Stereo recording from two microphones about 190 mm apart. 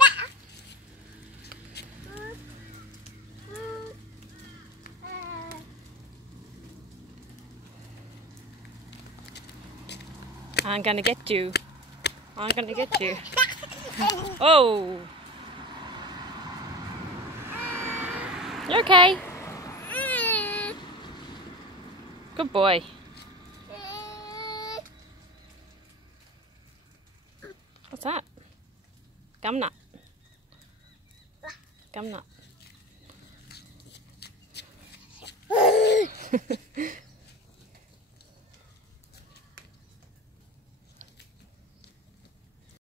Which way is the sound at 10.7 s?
35° right (ahead or behind).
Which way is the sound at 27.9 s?
30° right (ahead or behind).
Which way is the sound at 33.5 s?
60° left (ahead or behind).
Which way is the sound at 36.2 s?
45° right (ahead or behind).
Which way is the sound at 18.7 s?
25° right (ahead or behind).